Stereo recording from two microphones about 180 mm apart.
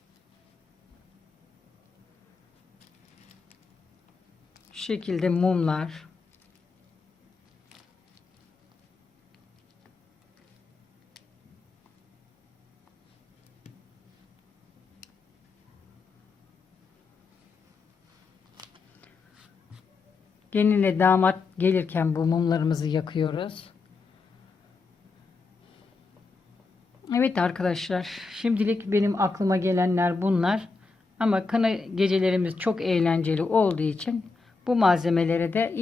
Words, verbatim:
Şu şekilde mumlar. Gelinle damat gelirken bu mumlarımızı yakıyoruz. Evet arkadaşlar, şimdilik benim aklıma gelenler bunlar. Ama kına gecelerimiz çok eğlenceli olduğu için bu malzemelere de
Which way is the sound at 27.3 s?
5° left (ahead or behind).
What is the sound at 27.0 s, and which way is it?
Speech, 15° left (ahead or behind).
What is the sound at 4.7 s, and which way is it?
Speech, 5° left (ahead or behind).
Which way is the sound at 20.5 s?
10° left (ahead or behind).